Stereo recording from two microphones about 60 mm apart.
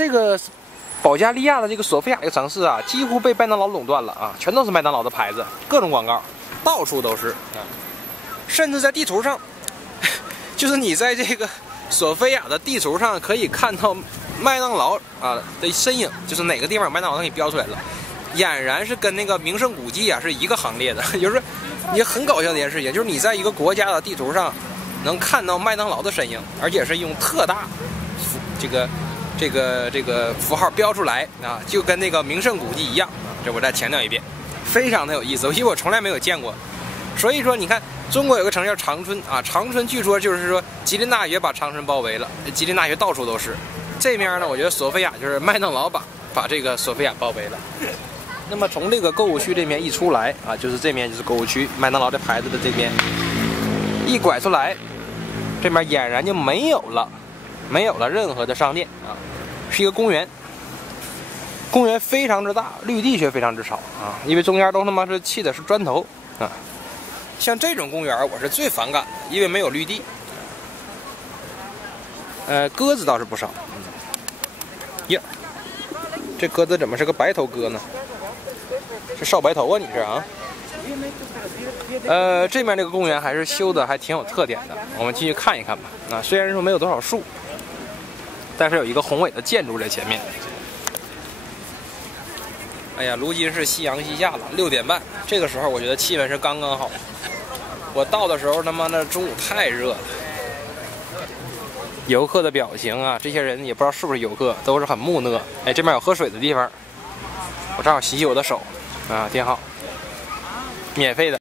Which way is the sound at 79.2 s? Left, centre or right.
Centre.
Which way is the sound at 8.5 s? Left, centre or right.
Centre.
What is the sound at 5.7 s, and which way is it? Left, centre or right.
Speech, right.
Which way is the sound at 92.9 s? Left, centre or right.
Centre.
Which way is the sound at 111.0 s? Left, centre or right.
Centre.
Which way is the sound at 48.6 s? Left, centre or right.
Left.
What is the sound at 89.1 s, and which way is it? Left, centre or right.
Speech, centre.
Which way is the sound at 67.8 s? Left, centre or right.
Centre.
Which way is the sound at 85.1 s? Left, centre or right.
Left.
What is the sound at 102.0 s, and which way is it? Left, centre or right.
Speech, left.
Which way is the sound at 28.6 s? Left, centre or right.
Centre.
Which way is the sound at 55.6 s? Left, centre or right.
Left.